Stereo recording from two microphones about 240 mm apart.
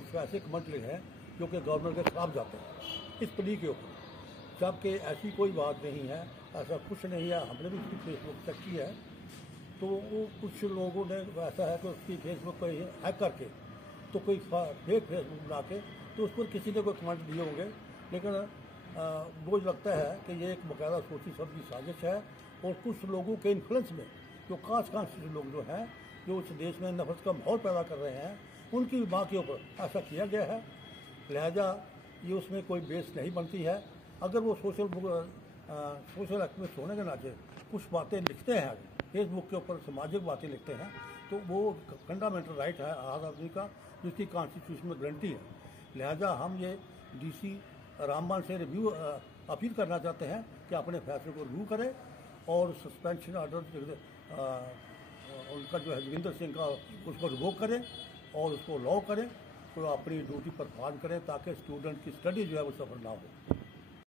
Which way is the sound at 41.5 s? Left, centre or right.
Centre.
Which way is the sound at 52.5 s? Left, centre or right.
Left.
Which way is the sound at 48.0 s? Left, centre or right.
Centre.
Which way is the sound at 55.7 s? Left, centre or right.
Centre.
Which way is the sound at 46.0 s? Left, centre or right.
Centre.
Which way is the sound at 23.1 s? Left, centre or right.
Centre.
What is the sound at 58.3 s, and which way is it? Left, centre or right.
Speech, left.